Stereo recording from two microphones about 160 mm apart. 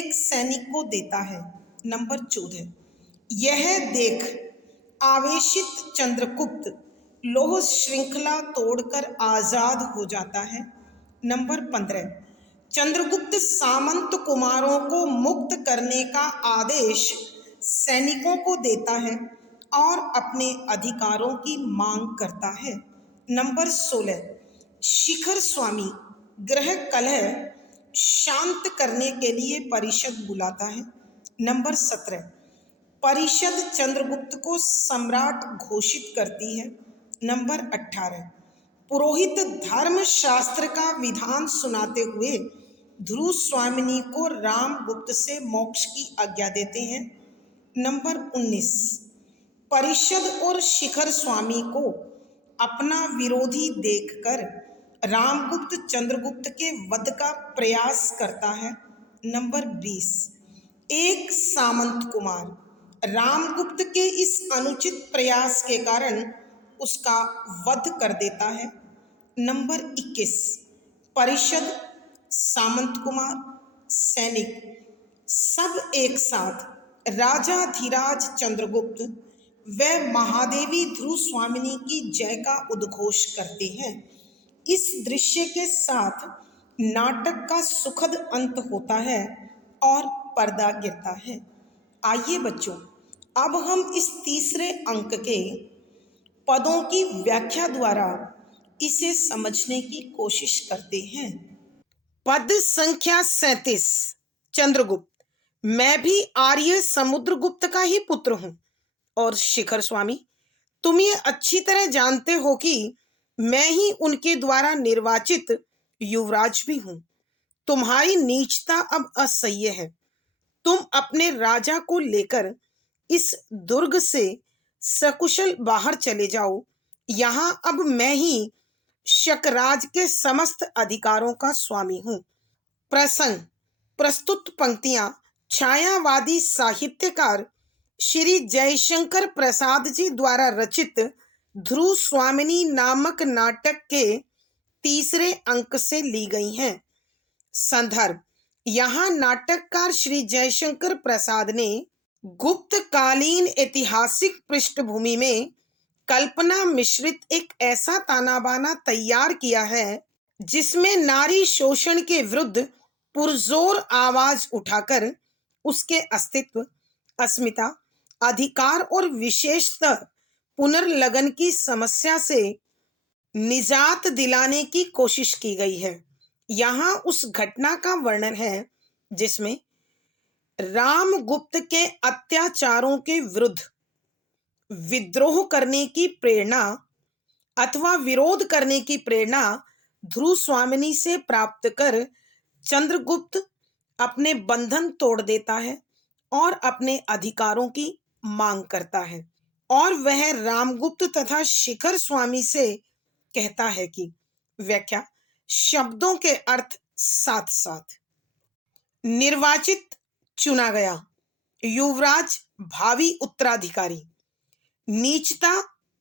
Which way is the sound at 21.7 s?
40° left (ahead or behind).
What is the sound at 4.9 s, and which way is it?
A woman's voice, 45° left (ahead or behind).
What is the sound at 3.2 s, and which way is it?
Speech, 40° left (ahead or behind).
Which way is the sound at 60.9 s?
45° left (ahead or behind).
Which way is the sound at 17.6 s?
40° left (ahead or behind).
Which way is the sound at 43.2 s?
40° left (ahead or behind).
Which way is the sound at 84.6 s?
45° left (ahead or behind).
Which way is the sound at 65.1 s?
45° left (ahead or behind).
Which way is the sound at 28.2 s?
40° left (ahead or behind).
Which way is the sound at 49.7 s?
45° left (ahead or behind).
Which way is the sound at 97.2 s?
40° left (ahead or behind).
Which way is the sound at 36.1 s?
45° left (ahead or behind).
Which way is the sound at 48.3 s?
40° left (ahead or behind).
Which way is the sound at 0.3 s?
40° left (ahead or behind).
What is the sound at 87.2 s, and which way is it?
A woman's voice, 40° left (ahead or behind).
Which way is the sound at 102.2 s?
40° left (ahead or behind).